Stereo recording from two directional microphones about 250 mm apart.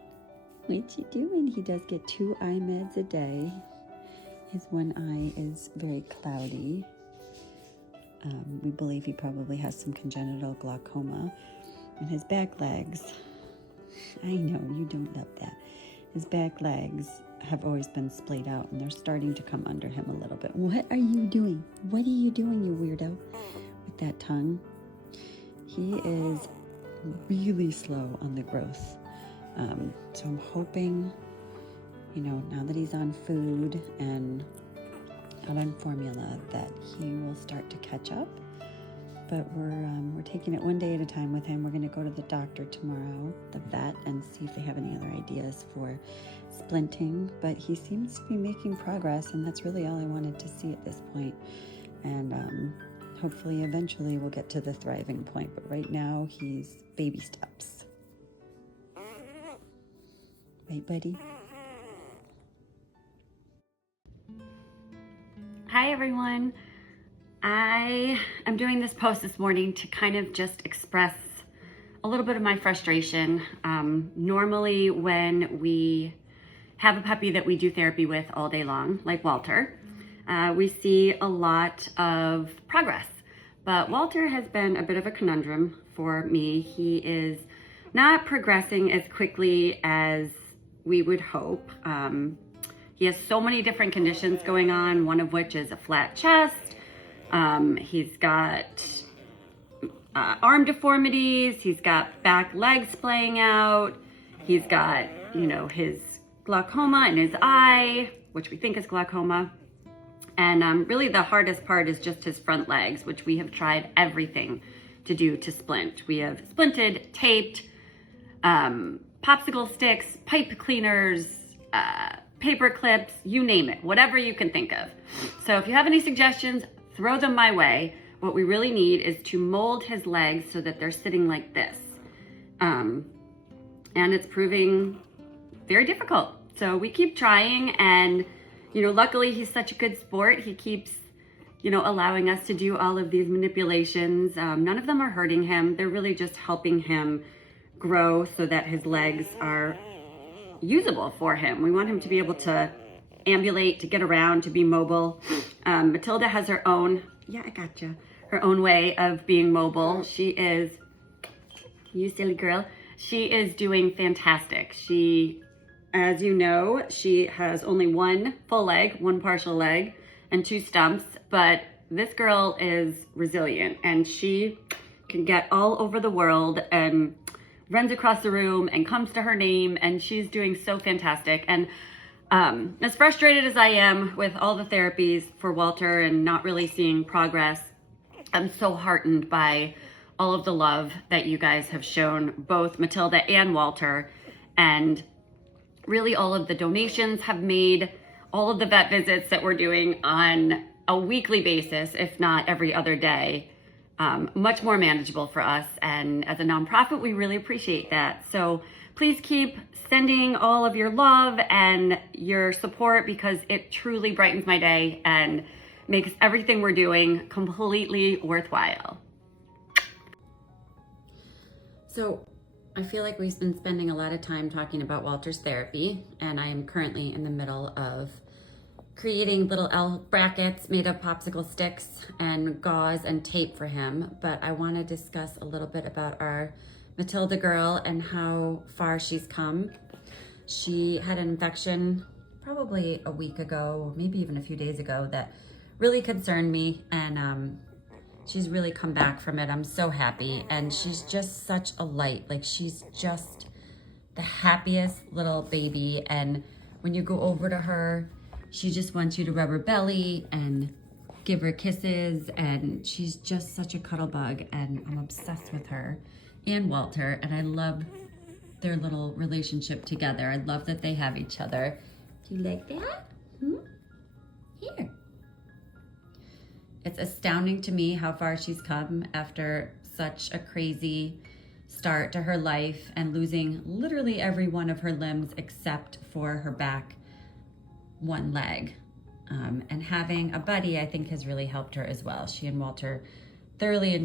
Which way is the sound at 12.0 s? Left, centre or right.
Right.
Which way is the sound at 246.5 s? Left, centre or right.
Centre.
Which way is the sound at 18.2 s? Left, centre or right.
Right.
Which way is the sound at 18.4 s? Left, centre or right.
Right.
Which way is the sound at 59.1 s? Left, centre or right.
Right.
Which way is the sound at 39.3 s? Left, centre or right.
Right.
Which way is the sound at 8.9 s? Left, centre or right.
Centre.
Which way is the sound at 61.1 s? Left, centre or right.
Centre.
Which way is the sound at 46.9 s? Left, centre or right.
Centre.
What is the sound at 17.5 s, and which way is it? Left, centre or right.
Speech, right.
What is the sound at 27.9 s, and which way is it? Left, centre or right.
Speech, right.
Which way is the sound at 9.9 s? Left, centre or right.
Right.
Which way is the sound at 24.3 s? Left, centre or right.
Right.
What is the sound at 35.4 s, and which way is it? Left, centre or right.
Speech, right.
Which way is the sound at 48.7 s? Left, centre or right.
Right.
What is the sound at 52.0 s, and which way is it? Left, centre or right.
Speech, right.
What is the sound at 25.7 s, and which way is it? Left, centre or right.
Speech, centre.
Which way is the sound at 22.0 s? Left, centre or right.
Centre.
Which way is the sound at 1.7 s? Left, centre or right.
Right.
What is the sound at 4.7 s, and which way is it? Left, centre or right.
Speech, right.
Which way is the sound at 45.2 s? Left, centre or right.
Centre.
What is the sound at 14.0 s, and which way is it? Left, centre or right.
Speech, right.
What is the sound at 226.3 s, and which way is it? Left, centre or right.
A woman's voice, centre.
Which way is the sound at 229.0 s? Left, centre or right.
Centre.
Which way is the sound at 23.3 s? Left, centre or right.
Centre.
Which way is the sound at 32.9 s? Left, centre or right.
Right.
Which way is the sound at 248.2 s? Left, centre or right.
Centre.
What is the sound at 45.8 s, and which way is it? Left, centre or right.
Speech, right.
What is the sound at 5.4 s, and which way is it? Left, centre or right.
Speech, centre.